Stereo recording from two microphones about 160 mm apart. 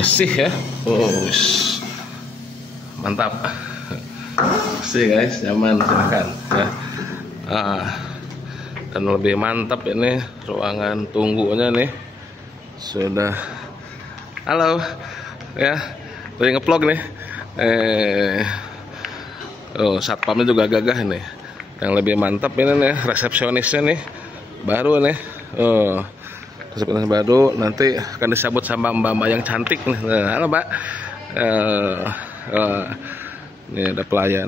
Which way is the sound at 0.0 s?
10° left (ahead or behind).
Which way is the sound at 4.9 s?
5° left (ahead or behind).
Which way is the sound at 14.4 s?
5° right (ahead or behind).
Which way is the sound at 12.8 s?
25° right (ahead or behind).